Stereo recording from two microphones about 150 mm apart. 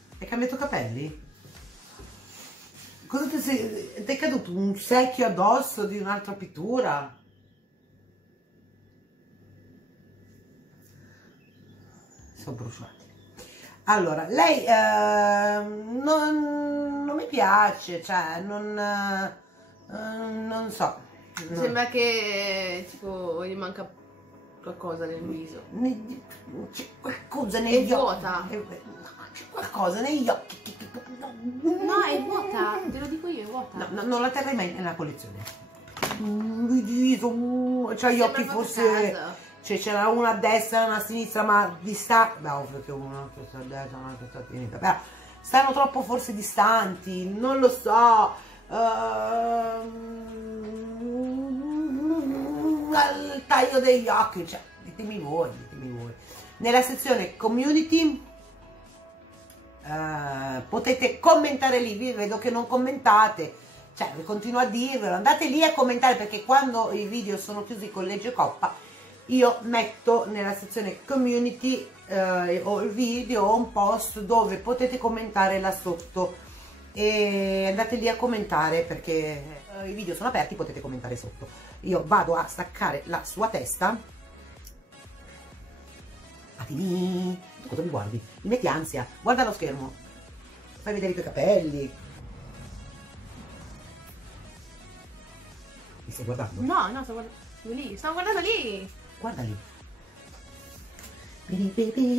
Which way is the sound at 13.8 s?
20° left (ahead or behind).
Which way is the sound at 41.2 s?
15° left (ahead or behind).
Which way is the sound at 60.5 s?
15° left (ahead or behind).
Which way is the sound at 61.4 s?
10° left (ahead or behind).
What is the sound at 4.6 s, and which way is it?
A woman's voice, 20° left (ahead or behind).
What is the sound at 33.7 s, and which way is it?
Speech, 15° left (ahead or behind).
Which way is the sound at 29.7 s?
20° left (ahead or behind).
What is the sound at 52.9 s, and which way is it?
A woman's voice, 15° left (ahead or behind).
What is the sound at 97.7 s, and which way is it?
A woman's voice, 20° right (ahead or behind).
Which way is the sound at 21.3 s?
15° right (ahead or behind).